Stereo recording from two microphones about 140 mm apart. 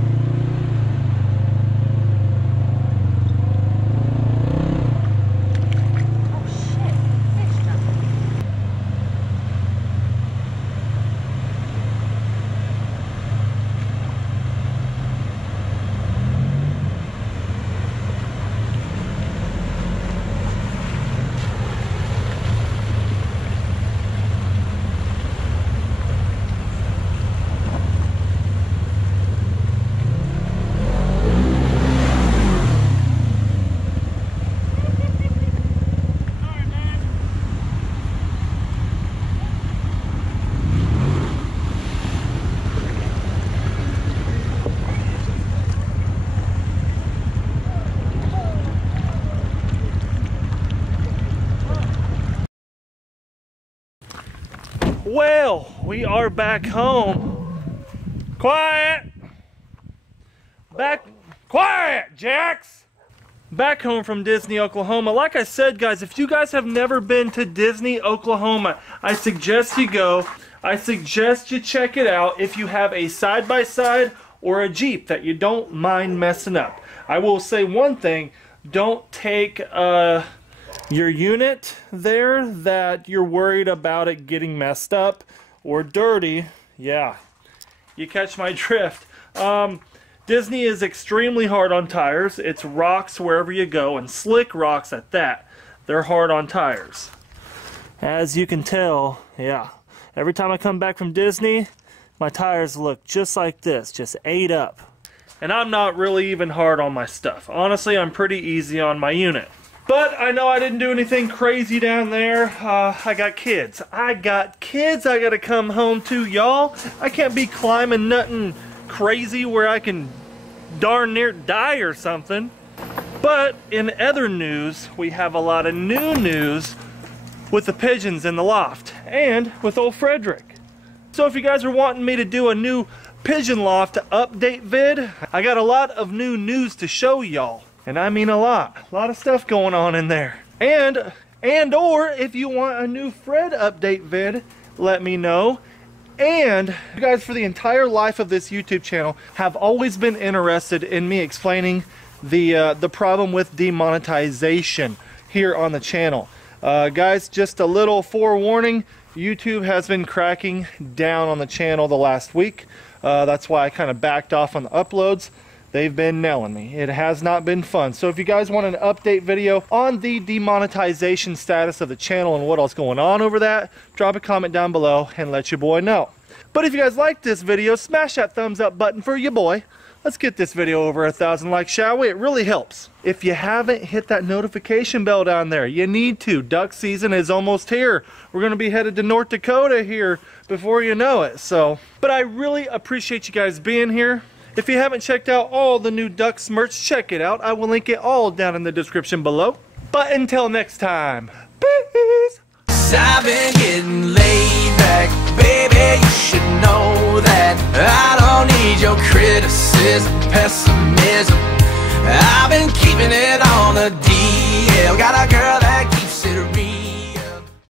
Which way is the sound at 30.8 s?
Centre (ahead or behind).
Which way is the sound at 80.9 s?
20° left (ahead or behind).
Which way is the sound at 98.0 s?
25° left (ahead or behind).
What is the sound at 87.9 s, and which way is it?
Speech, centre (ahead or behind).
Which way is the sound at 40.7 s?
Centre (ahead or behind).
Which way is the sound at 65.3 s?
Centre (ahead or behind).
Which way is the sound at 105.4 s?
Centre (ahead or behind).